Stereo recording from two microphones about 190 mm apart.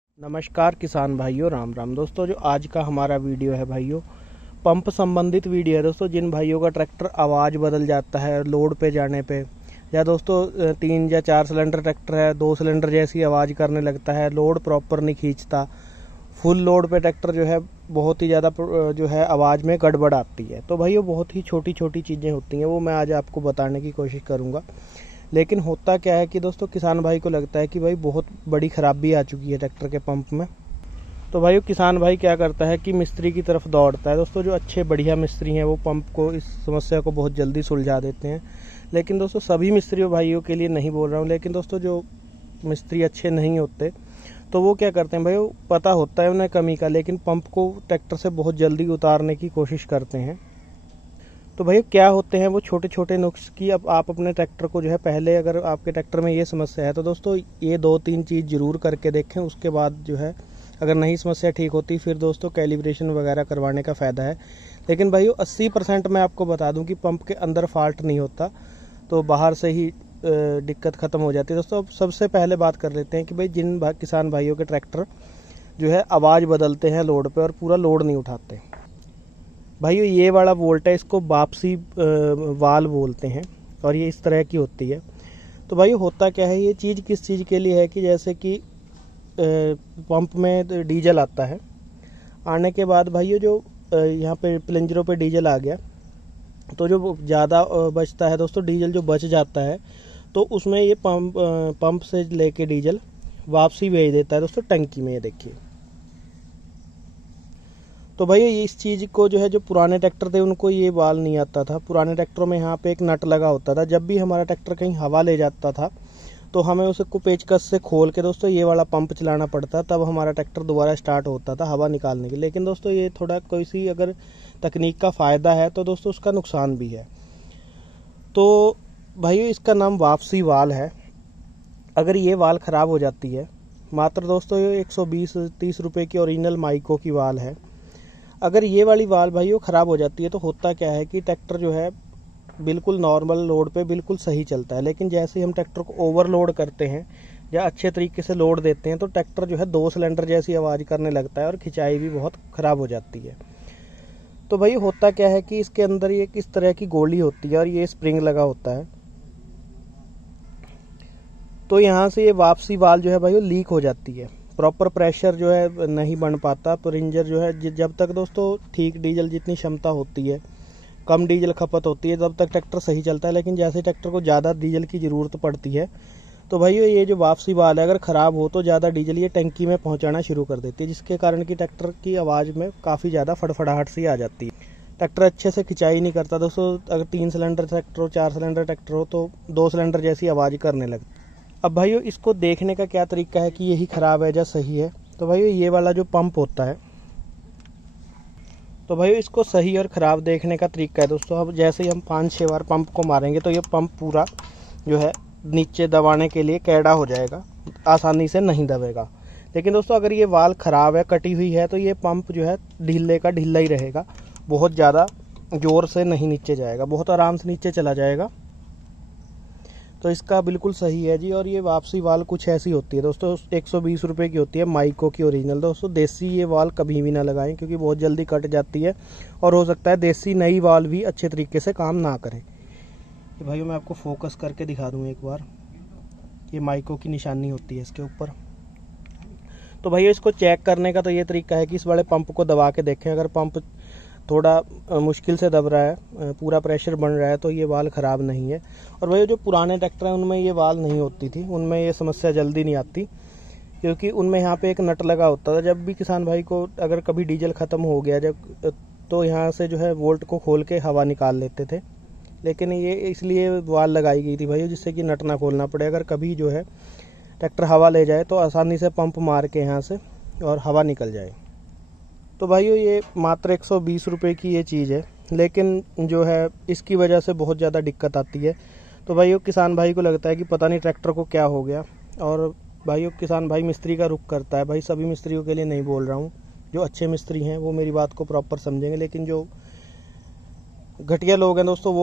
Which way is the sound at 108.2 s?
20° right (ahead or behind).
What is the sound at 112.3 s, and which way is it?
Speech, 20° right (ahead or behind).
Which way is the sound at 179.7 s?
20° right (ahead or behind).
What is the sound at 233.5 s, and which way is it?
Speech, 5° left (ahead or behind).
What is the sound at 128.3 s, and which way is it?
Speech, 30° right (ahead or behind).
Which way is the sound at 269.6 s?
15° right (ahead or behind).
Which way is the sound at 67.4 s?
20° right (ahead or behind).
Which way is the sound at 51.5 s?
10° right (ahead or behind).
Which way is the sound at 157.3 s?
15° right (ahead or behind).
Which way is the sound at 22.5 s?
10° right (ahead or behind).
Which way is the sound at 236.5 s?
5° left (ahead or behind).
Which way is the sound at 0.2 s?
10° right (ahead or behind).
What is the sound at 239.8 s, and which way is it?
Speech, 10° right (ahead or behind).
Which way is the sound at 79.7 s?
15° right (ahead or behind).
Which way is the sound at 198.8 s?
10° right (ahead or behind).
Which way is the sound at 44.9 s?
15° right (ahead or behind).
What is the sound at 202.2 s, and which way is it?
Speech, 5° right (ahead or behind).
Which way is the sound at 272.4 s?
15° right (ahead or behind).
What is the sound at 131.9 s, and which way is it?
A man's voice, 15° right (ahead or behind).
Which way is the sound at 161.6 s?
15° right (ahead or behind).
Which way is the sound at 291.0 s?
15° right (ahead or behind).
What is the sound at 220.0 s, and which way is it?
Speech, 15° right (ahead or behind).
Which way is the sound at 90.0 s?
25° right (ahead or behind).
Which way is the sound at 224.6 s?
10° right (ahead or behind).